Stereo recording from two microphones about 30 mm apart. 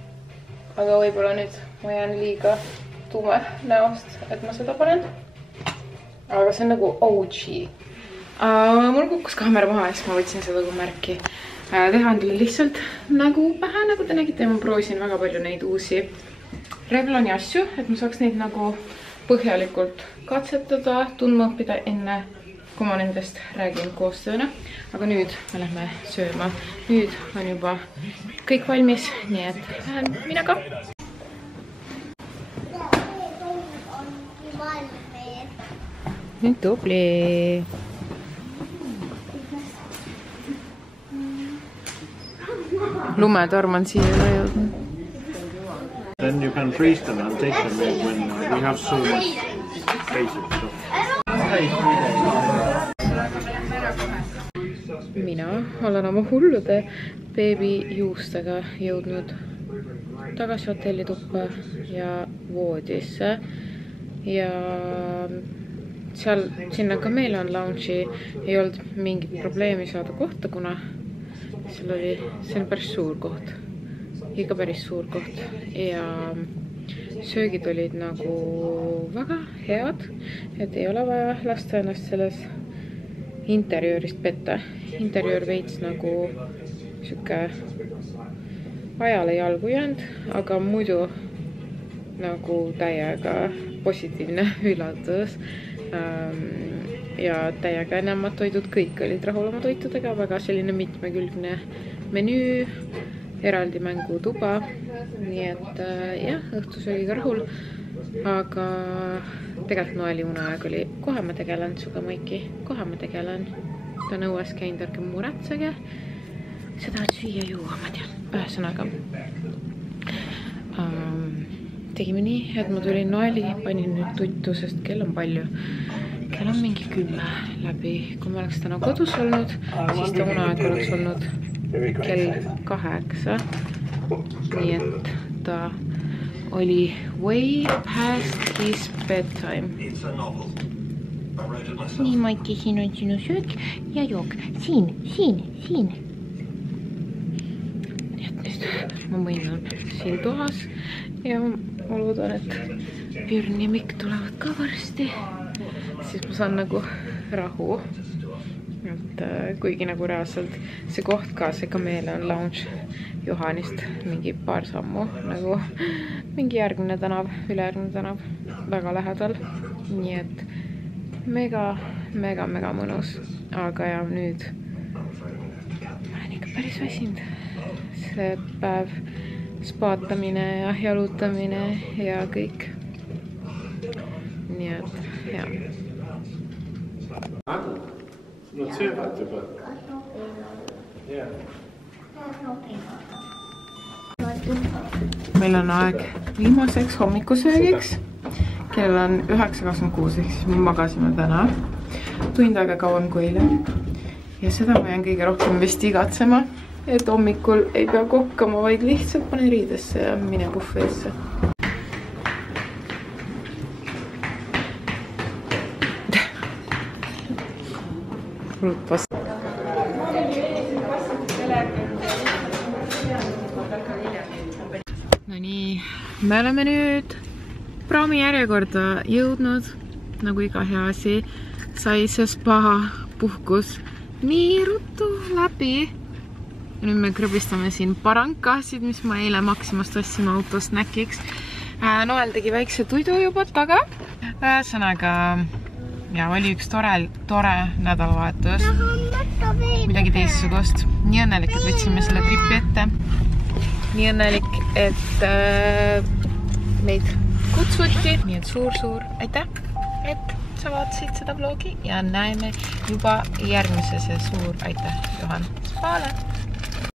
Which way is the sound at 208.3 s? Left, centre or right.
Left.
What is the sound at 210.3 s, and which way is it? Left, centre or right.
Speech, centre.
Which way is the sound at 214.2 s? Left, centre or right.
Centre.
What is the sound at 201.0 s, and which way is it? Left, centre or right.
Speech, centre.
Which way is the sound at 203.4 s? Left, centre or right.
Centre.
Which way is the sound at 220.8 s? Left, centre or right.
Centre.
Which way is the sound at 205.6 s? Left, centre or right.
Left.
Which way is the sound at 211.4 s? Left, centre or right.
Centre.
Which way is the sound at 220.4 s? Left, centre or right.
Centre.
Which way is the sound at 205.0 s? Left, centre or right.
Centre.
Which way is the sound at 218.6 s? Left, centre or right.
Centre.